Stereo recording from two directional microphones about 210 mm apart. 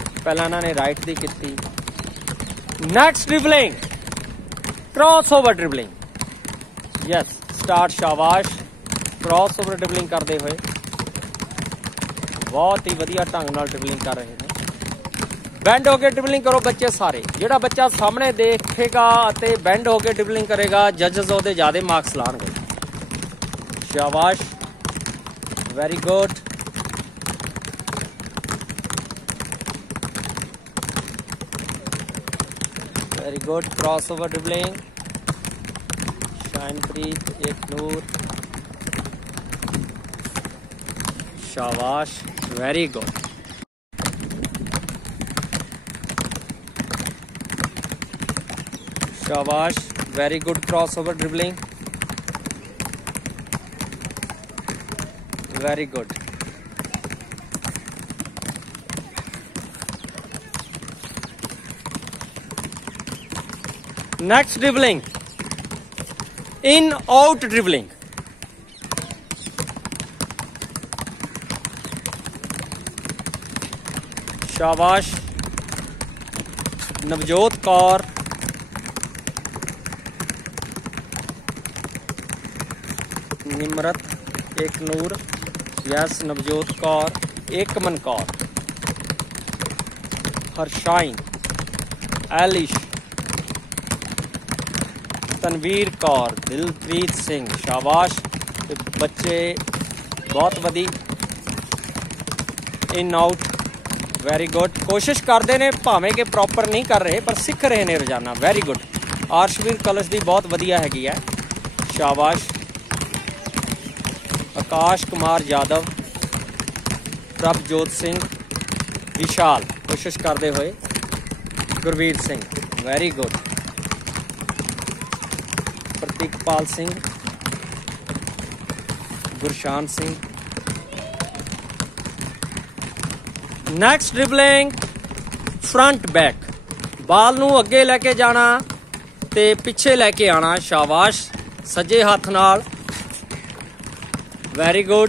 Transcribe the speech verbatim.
पहला इन्होंने राइट दी की। Next dribbling, cross over dribbling, yes start शाबाश, क्रॉस ओवर ड्रिबलिंग करते हुए बहुत ही वधिया ढंग नाल ड्रिबलिंग कर रहे हैं। बैंड होके ड्रिबलिंग करो बच्चे सारे, जिहड़ा बच्चा सामने देखेगा ते बैंड होके ड्रिबलिंग करेगा जजेस उहदे ज्यादा मार्क्स लाणगे। शाबाश, very good. Very good, cross over dribbling, शाइनप्रीत, एक नूर, शाबाश, वेरी गुड। शाबाश, very good, cross over dribbling, very good. Next dribbling, in out dribbling, शाबाश। नवजोत कौर, निमरत, एक नूर, यस नवजोत कौर, एक मन कौर, हरशाइन, एलिश, तनवीर कौर, दिलप्रीत सिंह, शाबाश। बच्चे बहुत वधी इन आउट, वेरी गुड। कोशिश करते हैं भावें कि प्रॉपर नहीं कर रहे पर सीख रहे हैं रोजाना, वेरी गुड। आर्शवीर कलश की बहुत वधिया हैगी है, शाबाश। आकाश कुमार यादव, प्रभजोत सिंह, विशाल, कोशिश करते हुए Gurvir Singh, very good. प्रतीकपाल Singh, Gurshan Singh. Next dribbling, front back, बाल नू अगे लेके जाना ते पिछे लेके आना, शाबाश। सज्जे हाथ नाल, वेरी गुड।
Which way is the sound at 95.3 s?
Centre (ahead or behind).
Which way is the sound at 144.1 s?
5° right (ahead or behind).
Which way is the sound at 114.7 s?
Centre (ahead or behind).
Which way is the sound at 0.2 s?
5° right (ahead or behind).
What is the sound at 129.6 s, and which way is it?
Speech, centre (ahead or behind).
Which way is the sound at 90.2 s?
Centre (ahead or behind).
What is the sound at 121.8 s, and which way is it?
Speech, 10° right (ahead or behind).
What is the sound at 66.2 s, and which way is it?
Speech, 5° right (ahead or behind).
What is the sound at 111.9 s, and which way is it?
Speech, centre (ahead or behind).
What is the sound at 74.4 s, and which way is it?
Speech, centre (ahead or behind).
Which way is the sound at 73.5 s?
50° left (ahead or behind).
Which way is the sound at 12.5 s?
5° right (ahead or behind).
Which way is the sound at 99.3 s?
Centre (ahead or behind).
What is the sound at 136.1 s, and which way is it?
Speech, 5° right (ahead or behind).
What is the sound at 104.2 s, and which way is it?
Speech, centre (ahead or behind).